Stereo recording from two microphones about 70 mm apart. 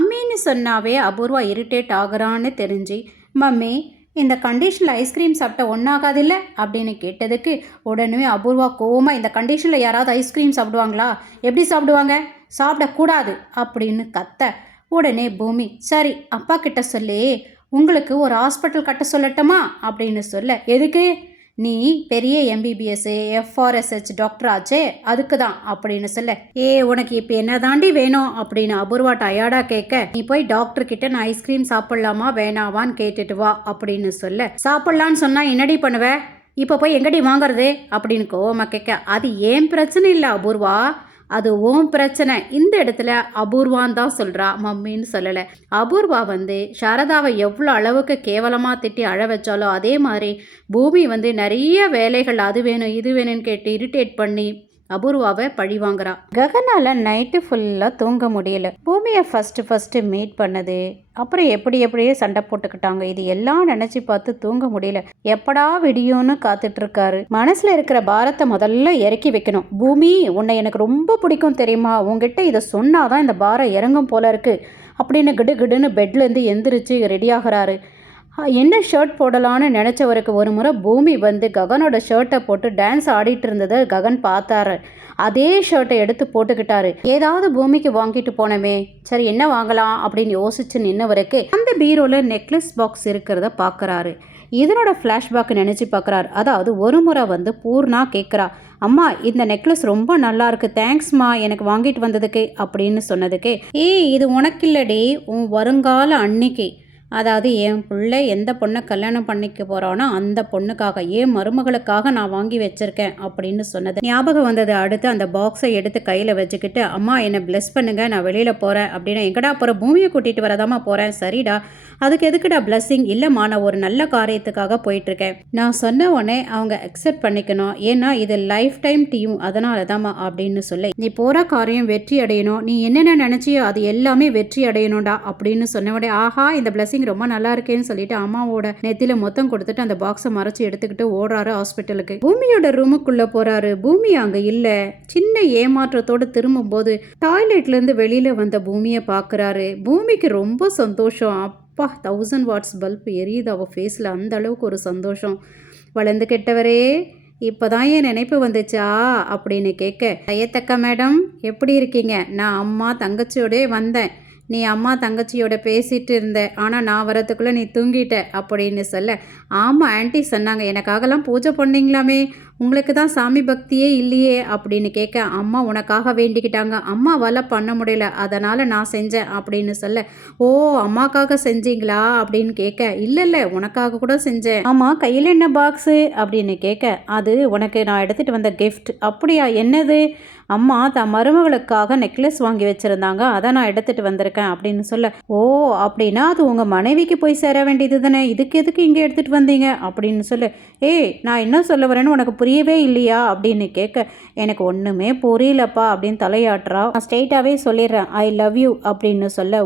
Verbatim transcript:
மம்மின்னு சொன்னாவே அபூர்வா இரிட்டேட் ஆகுறான்னு தெரிஞ்சு, மம்மி இந்த கண்டிஷனில் ஐஸ்கிரீம் சாப்பிட்டா ஒன்றாகாதில்ல அப்படின்னு கேட்டதுக்கு உடனே அபூர்வா கோவமாக, இந்த கண்டிஷனில் யாராவது ஐஸ்கிரீம் சாப்பிடுவாங்களா? எப்படி சாப்பிடுவாங்க? சாப்பிடக்கூடாது அப்படின்னு கத்த. உடனே பூமி, சரி அப்பா கிட்ட சொல்லி உங்களுக்கு ஒரு ஹாஸ்பிட்டல் கட்ட சொல்லட்டுமா அப்படின்னு சொல்ல. எதுக்கு? நீ பெரிய எம்பிபிஎஸ் எஃப்ஆர்எஸ்ஹெச் டாக்டர் ஆச்சே, அதுக்கு தான் அப்படின்னு சொல்ல. ஏ உனக்கு இப்போ என்ன தாண்டி வேணும் அப்படின்னு அபூர்வா டயர்டாக கேட்க, நீ போய் டாக்டர் கிட்ட நான் ஐஸ்கிரீம் சாப்பிட்லாமா வேணாவான்னு கேட்டுட்டு வா அப்படின்னு சொல்ல. சாப்பிட்லான்னு சொன்னால் என்னடி பண்ணுவ? இப்போ போய் எங்கடி வாங்குறது அப்படின்னு கோவமா கேட்க. அது ஏன் பிரச்சனை இல்லை அபூர்வா, அது ஓம் பிரச்சனை. இந்த இடத்துல அபூர்வான்னு தான் சொல்கிறா, மம்மின்னு சொல்லலை. அபூர்வா வந்து சாரதாவை எவ்வளோ அளவுக்கு கேவலமாக திட்டி அழ வச்சாலோ அதே மாதிரி பூமி வந்து நிறைய வேலைகள் அது வேணும் இது வேணும்னு கேட்டு இரிட்டேட் பண்ணி அபூர்வாவை பழி வாங்குறா. ககனால் நைட்டு ஃபுல்லாக தூங்க முடியல. பூமியை ஃபஸ்ட்டு ஃபஸ்ட்டு மீட் பண்ணது, அப்புறம் எப்படி எப்படியே சண்டை போட்டுக்கிட்டாங்க, இது எல்லாம் நினச்சி பார்த்து தூங்க முடியல. எப்படா விடியோன்னு காத்துட்ருக்காரு. மனசில் இருக்கிற பாரத்தை முதல்ல இறக்கி வைக்கணும். பூமி உன்னை எனக்கு ரொம்ப பிடிக்கும் தெரியுமா, உங்ககிட்ட இதை சொன்னாதான் இந்த பாரம் இறங்கும் போல இருக்கு அப்படின்னு கிடு கிடுன்னு பெட்லேருந்து எந்திரிச்சு ரெடியாகிறாரு. என்ன ஷர்ட் போடலான்னு நினச்சவருக்கு ஒரு முறை பூமி வந்து ககனோட ஷர்ட்டை போட்டு டான்ஸ் ஆடிட்டு இருந்ததை ககன் பார்த்தாரு. அதே ஷர்ட்டை எடுத்து போட்டுக்கிட்டாரு. ஏதாவது பூமிக்கு வாங்கிட்டு போனமே, சரி என்ன வாங்கலாம் அப்படின்னு யோசிச்சு நின்னவருக்கு அந்த பீரோவில் நெக்லஸ் பாக்ஸ் இருக்கிறத பார்க்குறாரு. இதனோட ஃப்ளாஷ்பேக் நினச்சி பார்க்குறாரு. அதாவது ஒரு முறை வந்து பூர்ணா கேட்குறா, அம்மா இந்த நெக்லஸ் ரொம்ப நல்லா இருக்கு, தேங்க்ஸ்மா எனக்கு வாங்கிட்டு வந்ததுக்கு அப்படின்னு சொன்னதுக்கு, ஏய் இது உனக்கு இல்லடி உன் வருங்கால அன்னைக்கு, அதாவது என் பிள்ளை எந்த பொண்ணை கல்யாணம் பண்ணிக்க போகிறானோ அந்த பொண்ணுக்காக, ஏன் மருமகளுக்காக நான் வாங்கி வச்சுருக்கேன் அப்படின்னு சொன்னது ஞாபகம் வந்தது. அடுத்து அந்த பாக்ஸை எடுத்து கையில் வச்சுக்கிட்டு, அம்மா என்னை பிளஸ் பண்ணுங்க நான் வெளியில் போகிறேன் அப்படின்னா, எங்கடா போகிற? பூமியை கூட்டிகிட்டு வரதாம்மா போகிறேன். சரிடா, அதுக்கு எதுக்குடா பிளஸ்ஸிங்? இல்லைம்மா நான் ஒரு நல்ல காரியத்துக்காக போயிட்டுருக்கேன். நான் சொன்ன உடனே அவங்க அக்செப்ட் பண்ணிக்கணும், ஏன்னா இது லைஃப் டைம் டீம், அதனால தாம்மா அப்படின்னு சொல்லி, நீ போகிற காரியம் வெற்றி அடையணும், நீ என்னென்ன நினச்சியோ அது எல்லாமே வெற்றி அடையணும்டா அப்படின்னு சொன்ன உடனே, ஆஹா இந்த பிளஸ்ஸிங் ரொம்ப நல்லா இருக்கேன்னு சொல்லிட்டு அம்மாவோட நெத்தில மொத்தம் கொடுத்துட்டு அந்த பாக்ஸை மறைச்சு எடுத்துக்கிட்டு ஓடுறாரு ஹாஸ்பிட்டலுக்கு. பூமியோட ரூமுக்குள்ள போறாரு. பூமி அங்க இல்ல. சின்ன ஏமாற்றத்தோட திரும்பும் போது டாய்லெட்ல இருந்து வெளியில வந்த பூமியை பாக்குறாரு. பூமிக்கு ரொம்ப சந்தோஷம். அப்பா தௌசண்ட் வாட்ஸ் பல்ப் எரியுது அவ ஃபேஸ்ல, அந்த அளவுக்கு ஒரு சந்தோஷம். வளர்ந்து கெட்டவரே இப்போதான் என் நினைப்பு வந்துச்சா அப்படின்னு கேட்க, ஐயத்தக்கா மேடம் எப்படி இருக்கீங்க? நான் அம்மா தங்கச்சியோடே வந்தேன், நீ அம்மா தங்கச்சியோட பேசிகிட்டு இருந்த, ஆனால் நான் வரத்துக்குள்ளே நீ தூங்கிட்ட அப்படின்னு சொல்ல, ஆமாம் ஆன்ட்டி சொன்னாங்க, எனக்காகலாம் பூஜை பண்ணிங்களாமே, உங்களுக்கு தான் சாமி பக்தியே இல்லையே அப்படின்னு கேட்க, அம்மா உனக்காக வேண்டிக்கிட்டாங்க, அம்மாவால் பண்ண முடியல அதனால் நான் செஞ்சேன் அப்படின்னு சொல்ல, ஓ அம்மாக்காக செஞ்சீங்களா அப்படின்னு கேட்க, இல்லை இல்லை உனக்காக கூட செஞ்சேன். ஆமாம் கையில் என்ன பாக்ஸு அப்படின்னு கேட்க, அது உனக்கு நான் எடுத்துகிட்டு வந்த கிஃப்ட். அப்படியா, என்னது? அம்மா தான் மருமகளுக்காக நெக்லஸ் வாங்கி வச்சுருந்தாங்க, அதை நான் எடுத்துகிட்டு வந்திருக்கேன் அப்படின்னு சொல்ல, ஓ அப்படின்னா அது உங்கள் மனைவிக்கு போய் சேர வேண்டியது தானே, இதுக்கு எதுக்கு இங்கே எடுத்துகிட்டு வந்தீங்க அப்படின்னு சொல்லு. ஏய் நான் என்ன சொல்ல வரேன்னு உனக்கு புரியவே இல்லையா அப்படின்னு கேட்க, எனக்கு ஒன்றுமே புரியலப்பா அப்படின்னு தலையாட்டுறா. நான் ஸ்ட்ரெயிட்டாகவே சொல்லிடுறேன் ஐ லவ் யூ அப்படின்னு சொல்ல,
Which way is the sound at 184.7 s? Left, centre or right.
Right.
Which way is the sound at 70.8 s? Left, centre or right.
Right.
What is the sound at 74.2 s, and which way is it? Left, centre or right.
Speech, right.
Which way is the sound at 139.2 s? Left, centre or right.
Right.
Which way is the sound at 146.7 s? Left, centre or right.
Right.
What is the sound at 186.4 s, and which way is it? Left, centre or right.
A woman's voice, right.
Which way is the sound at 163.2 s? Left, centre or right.
Right.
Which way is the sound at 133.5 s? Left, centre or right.
Right.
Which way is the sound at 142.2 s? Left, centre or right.
Right.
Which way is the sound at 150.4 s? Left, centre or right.
Right.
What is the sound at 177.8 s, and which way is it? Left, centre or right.
A woman's voice, right.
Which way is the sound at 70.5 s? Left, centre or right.
Right.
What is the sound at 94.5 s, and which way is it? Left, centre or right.
A woman's voice, right.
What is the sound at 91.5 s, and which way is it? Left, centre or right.
Speech, right.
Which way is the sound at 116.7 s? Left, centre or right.
Right.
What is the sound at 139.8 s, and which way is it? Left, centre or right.
A woman's voice, right.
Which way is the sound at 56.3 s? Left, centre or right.
Right.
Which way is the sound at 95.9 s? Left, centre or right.
Right.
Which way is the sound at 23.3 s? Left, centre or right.
Right.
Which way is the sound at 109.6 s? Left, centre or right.
Right.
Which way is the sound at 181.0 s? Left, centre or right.
Right.